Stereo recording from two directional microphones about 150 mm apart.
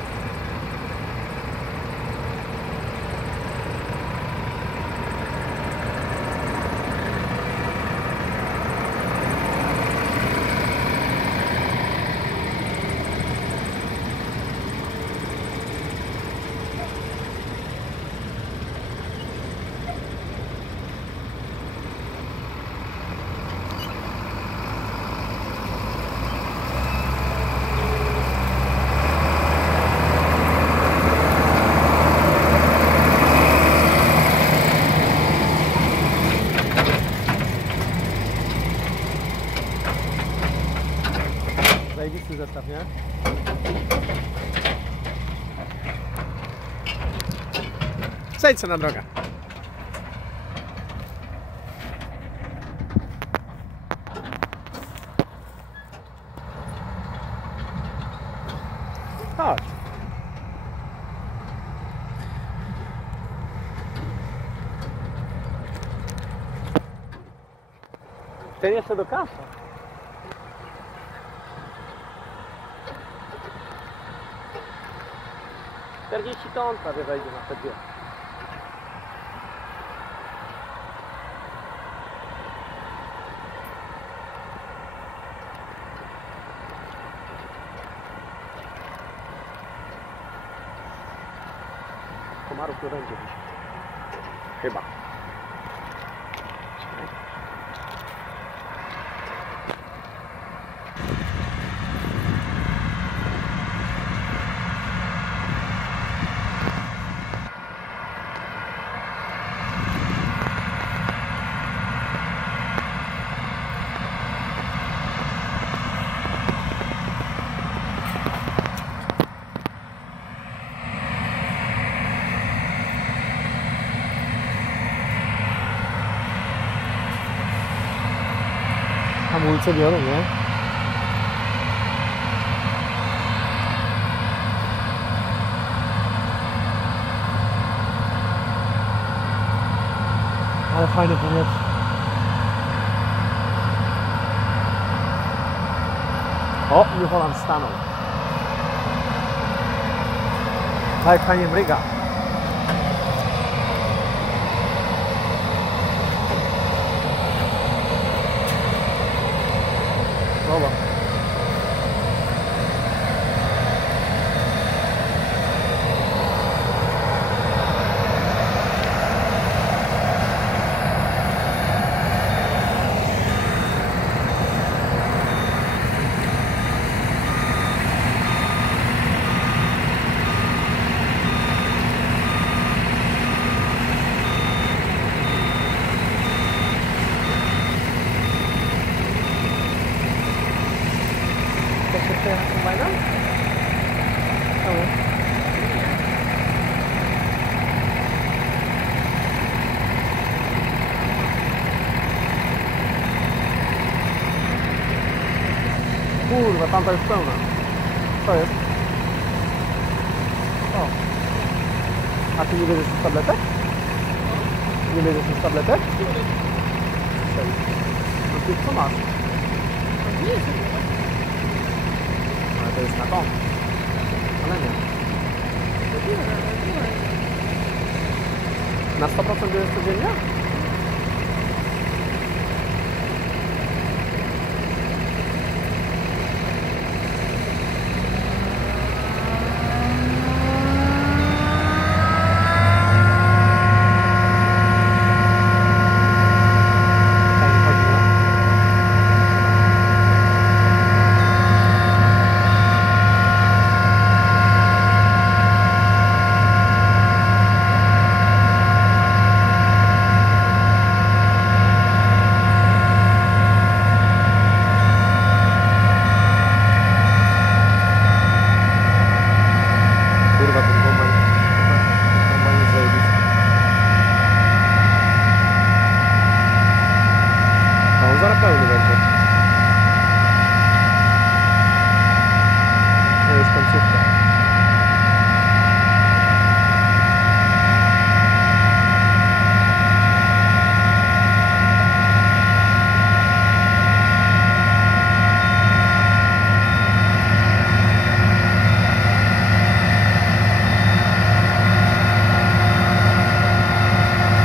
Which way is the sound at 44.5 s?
60° right (ahead or behind).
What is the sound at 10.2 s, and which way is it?
Vehicle, 45° right (ahead or behind).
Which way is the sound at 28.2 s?
Centre (ahead or behind).